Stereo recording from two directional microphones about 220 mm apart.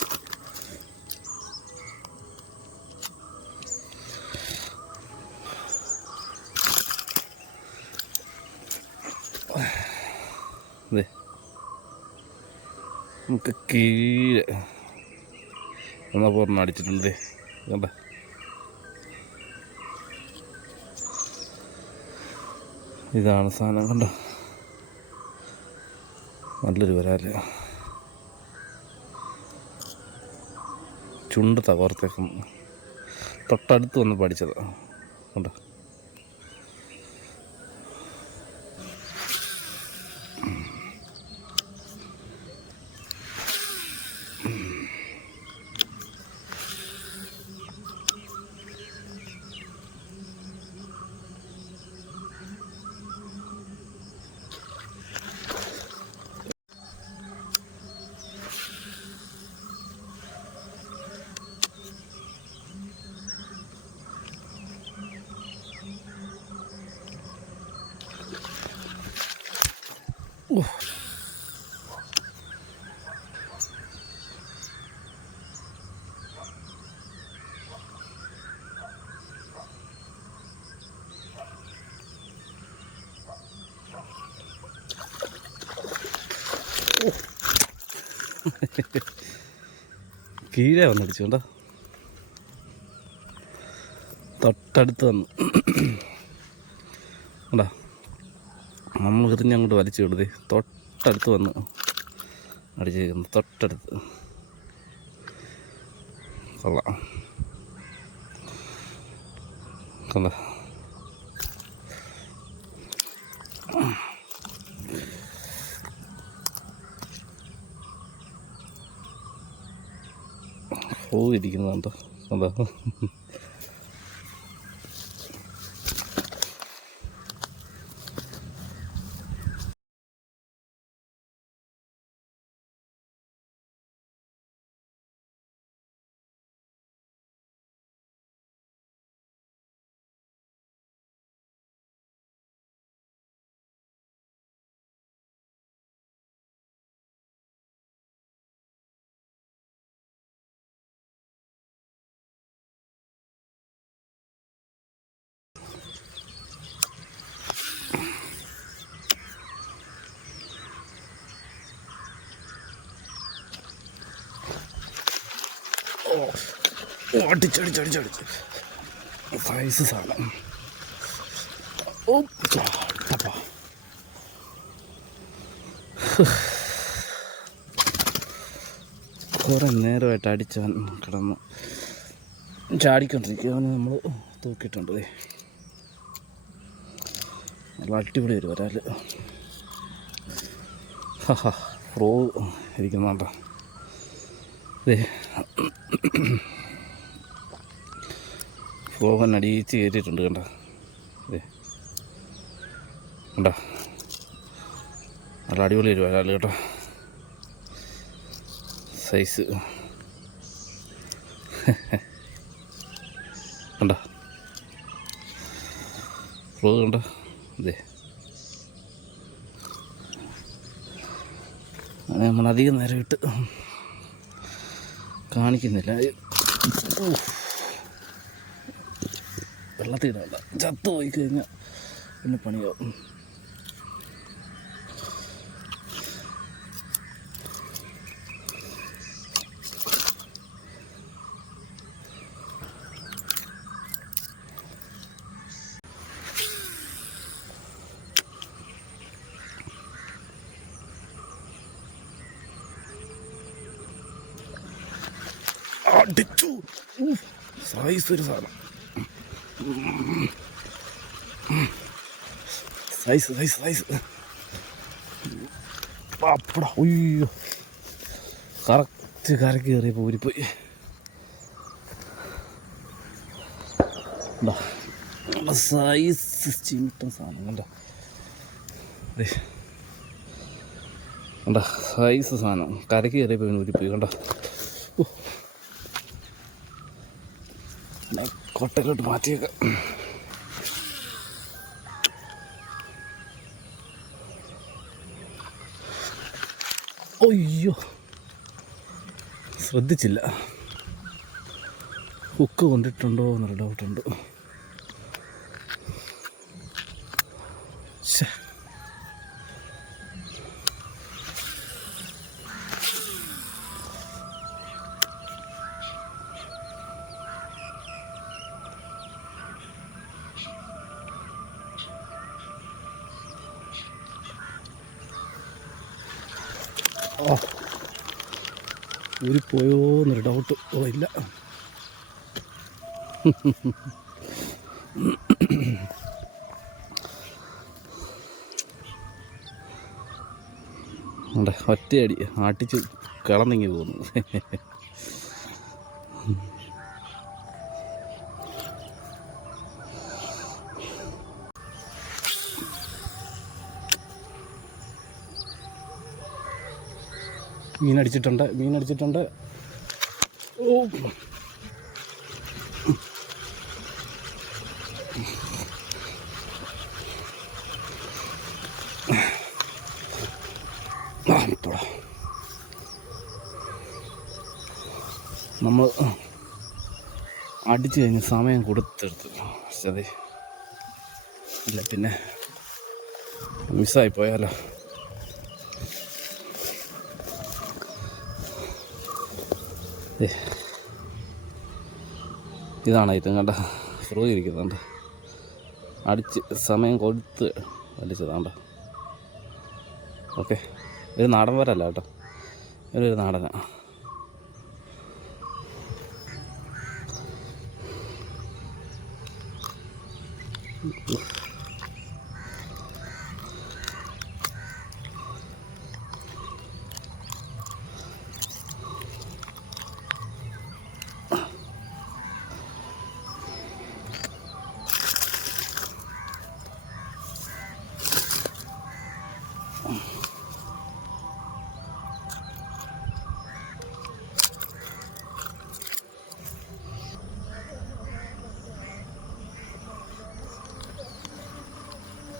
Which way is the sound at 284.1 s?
25° right (ahead or behind).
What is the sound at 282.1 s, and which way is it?
Speech, 25° right (ahead or behind).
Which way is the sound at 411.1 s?
35° right (ahead or behind).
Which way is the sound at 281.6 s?
40° right (ahead or behind).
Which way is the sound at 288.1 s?
30° right (ahead or behind).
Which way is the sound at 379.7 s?
25° right (ahead or behind).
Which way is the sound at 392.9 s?
25° right (ahead or behind).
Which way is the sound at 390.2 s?
20° right (ahead or behind).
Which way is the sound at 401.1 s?
25° right (ahead or behind).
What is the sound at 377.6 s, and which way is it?
Speech, 30° right (ahead or behind).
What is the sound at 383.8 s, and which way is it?
Speech, 30° right (ahead or behind).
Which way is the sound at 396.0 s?
25° right (ahead or behind).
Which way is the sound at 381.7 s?
30° right (ahead or behind).